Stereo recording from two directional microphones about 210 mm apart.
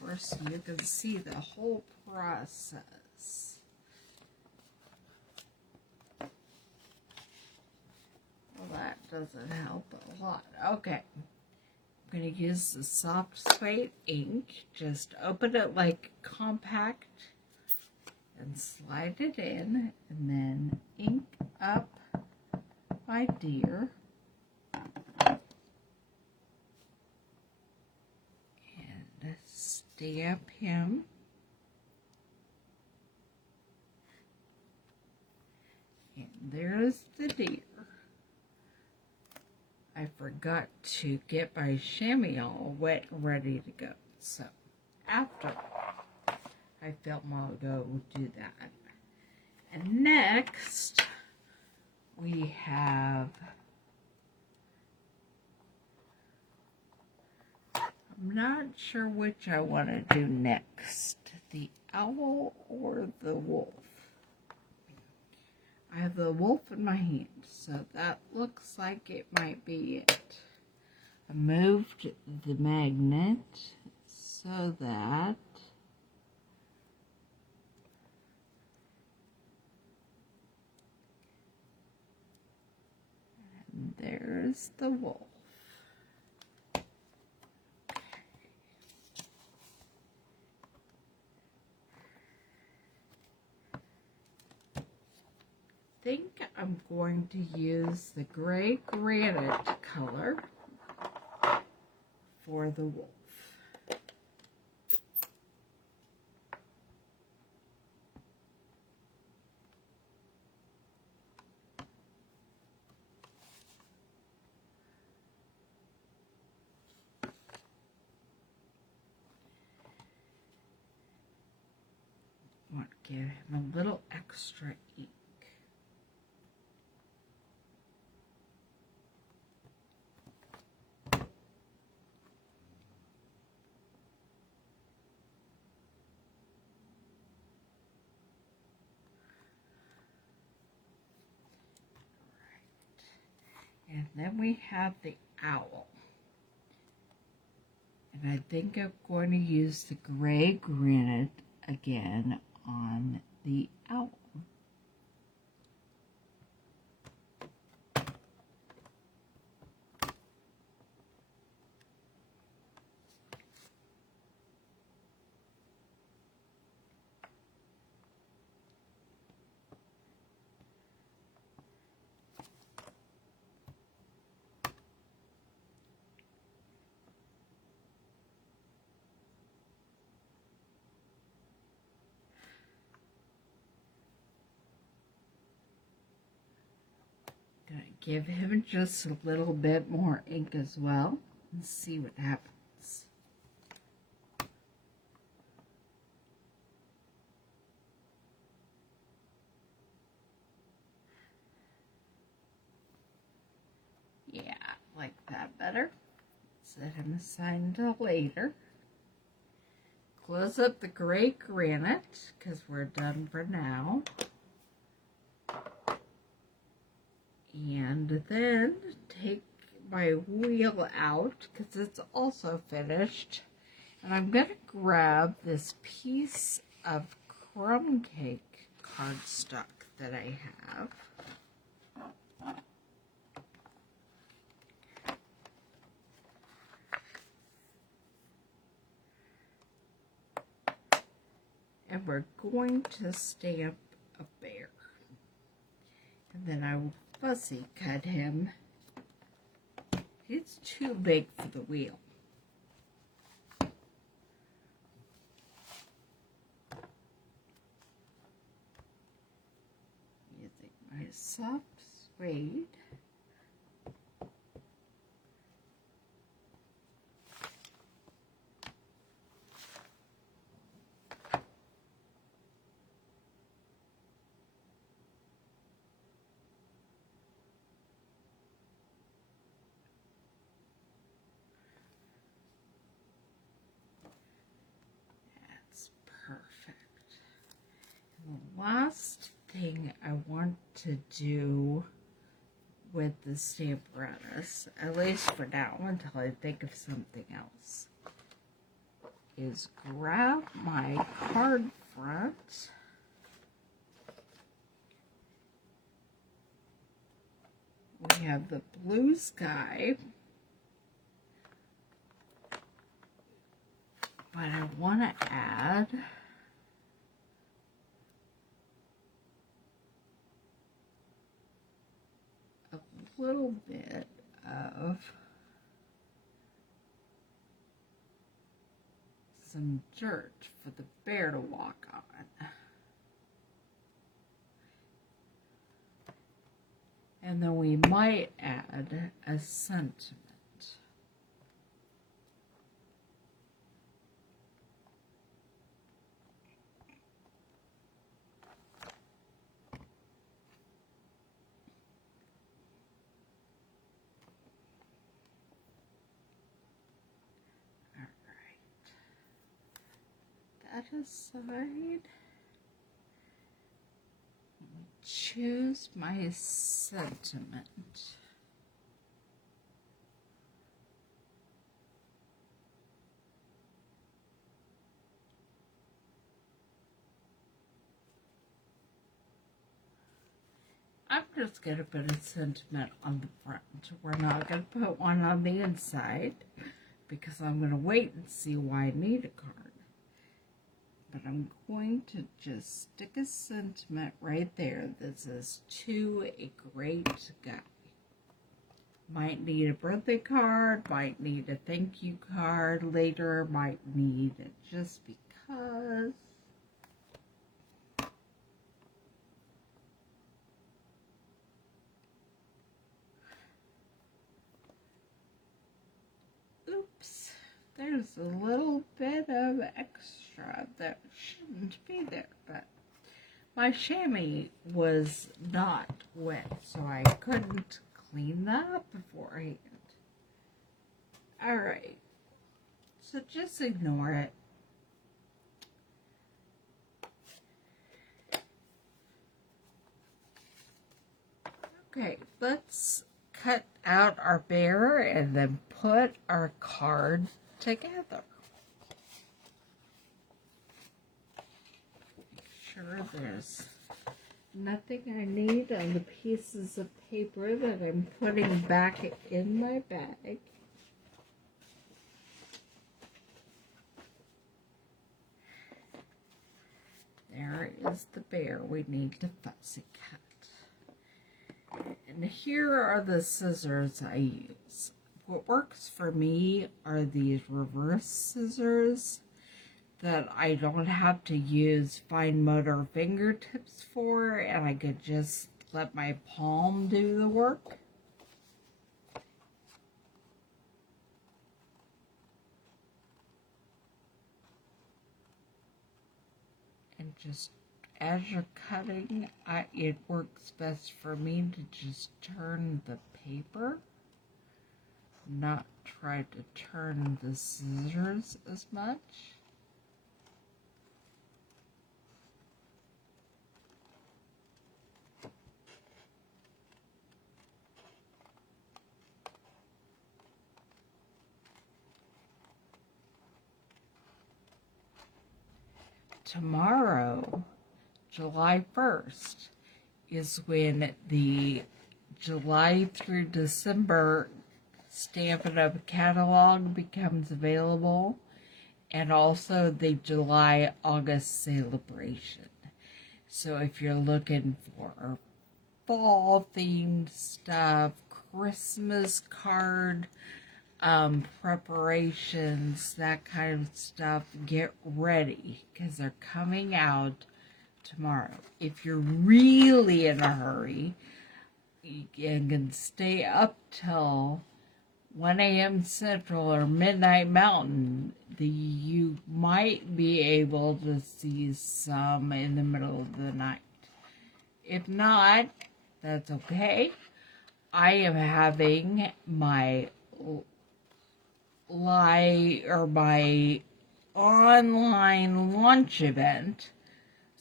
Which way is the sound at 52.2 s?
55° left (ahead or behind).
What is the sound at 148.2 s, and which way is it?
Speech, 55° left (ahead or behind).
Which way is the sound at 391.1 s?
45° left (ahead or behind).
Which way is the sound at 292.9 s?
55° left (ahead or behind).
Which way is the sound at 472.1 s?
55° left (ahead or behind).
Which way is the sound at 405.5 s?
50° left (ahead or behind).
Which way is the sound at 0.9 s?
55° left (ahead or behind).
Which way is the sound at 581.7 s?
50° left (ahead or behind).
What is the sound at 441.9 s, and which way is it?
A woman's voice, 55° left (ahead or behind).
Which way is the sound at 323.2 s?
50° left (ahead or behind).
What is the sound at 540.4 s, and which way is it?
Speech, 55° left (ahead or behind).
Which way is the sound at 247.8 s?
55° left (ahead or behind).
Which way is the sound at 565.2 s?
55° left (ahead or behind).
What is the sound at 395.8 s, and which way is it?
Speech, 60° left (ahead or behind).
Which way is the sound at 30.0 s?
50° left (ahead or behind).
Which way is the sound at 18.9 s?
55° left (ahead or behind).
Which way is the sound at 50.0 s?
55° left (ahead or behind).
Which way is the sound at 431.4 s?
50° left (ahead or behind).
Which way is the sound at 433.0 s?
55° left (ahead or behind).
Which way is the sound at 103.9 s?
35° left (ahead or behind).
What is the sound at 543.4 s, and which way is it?
Speech, 55° left (ahead or behind).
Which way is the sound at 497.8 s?
50° left (ahead or behind).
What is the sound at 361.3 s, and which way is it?
Speech, 55° left (ahead or behind).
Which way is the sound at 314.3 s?
55° left (ahead or behind).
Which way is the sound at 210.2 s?
55° left (ahead or behind).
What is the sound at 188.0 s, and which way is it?
A woman's voice, 55° left (ahead or behind).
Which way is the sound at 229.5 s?
55° left (ahead or behind).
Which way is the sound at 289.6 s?
55° left (ahead or behind).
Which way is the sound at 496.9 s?
50° left (ahead or behind).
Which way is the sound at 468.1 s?
55° left (ahead or behind).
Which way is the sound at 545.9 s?
50° left (ahead or behind).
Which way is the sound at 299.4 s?
45° left (ahead or behind).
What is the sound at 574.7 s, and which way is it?
Speech, 55° left (ahead or behind).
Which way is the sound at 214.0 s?
35° left (ahead or behind).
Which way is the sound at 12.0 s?
55° left (ahead or behind).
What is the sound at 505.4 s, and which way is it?
Speech, 50° left (ahead or behind).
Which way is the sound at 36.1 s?
50° left (ahead or behind).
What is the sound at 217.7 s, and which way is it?
Speech, 55° left (ahead or behind).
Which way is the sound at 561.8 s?
55° left (ahead or behind).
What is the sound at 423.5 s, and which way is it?
Speech, 50° left (ahead or behind).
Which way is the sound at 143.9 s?
50° left (ahead or behind).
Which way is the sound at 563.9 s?
55° left (ahead or behind).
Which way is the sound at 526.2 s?
50° left (ahead or behind).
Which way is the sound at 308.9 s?
55° left (ahead or behind).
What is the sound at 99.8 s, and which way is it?
Speech, 55° left (ahead or behind).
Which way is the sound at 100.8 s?
15° left (ahead or behind).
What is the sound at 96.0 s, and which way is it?
Speech, 55° left (ahead or behind).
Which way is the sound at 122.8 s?
55° left (ahead or behind).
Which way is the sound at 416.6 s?
50° left (ahead or behind).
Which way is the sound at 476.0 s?
55° left (ahead or behind).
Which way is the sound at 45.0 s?
55° left (ahead or behind).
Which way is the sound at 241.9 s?
55° left (ahead or behind).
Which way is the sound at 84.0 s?
45° left (ahead or behind).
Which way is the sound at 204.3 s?
50° left (ahead or behind).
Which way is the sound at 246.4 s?
55° left (ahead or behind).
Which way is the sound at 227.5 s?
55° left (ahead or behind).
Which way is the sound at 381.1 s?
55° left (ahead or behind).